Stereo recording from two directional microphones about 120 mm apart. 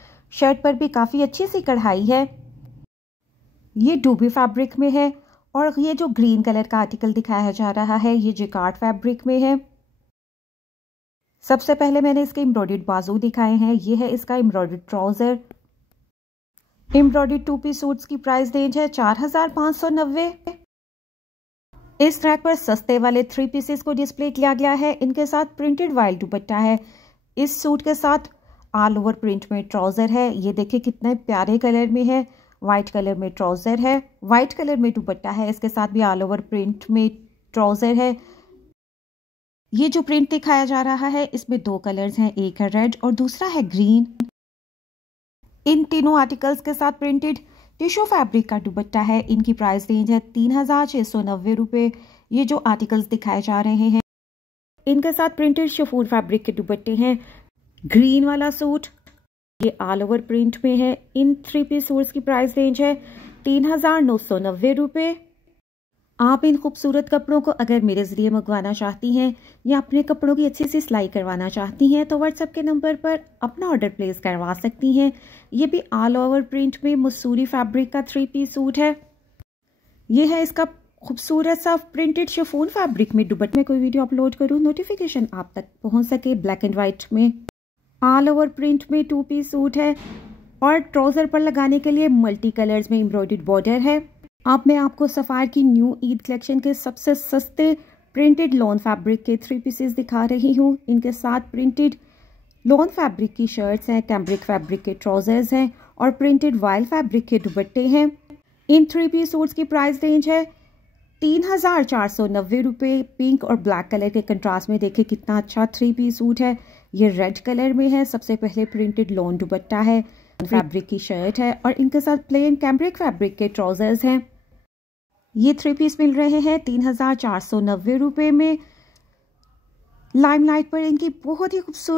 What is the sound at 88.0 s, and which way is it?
Speech, 20° left (ahead or behind).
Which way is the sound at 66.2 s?
20° left (ahead or behind).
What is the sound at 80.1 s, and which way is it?
Speech, 25° left (ahead or behind).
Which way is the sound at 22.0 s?
25° left (ahead or behind).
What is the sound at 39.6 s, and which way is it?
Speech, 30° left (ahead or behind).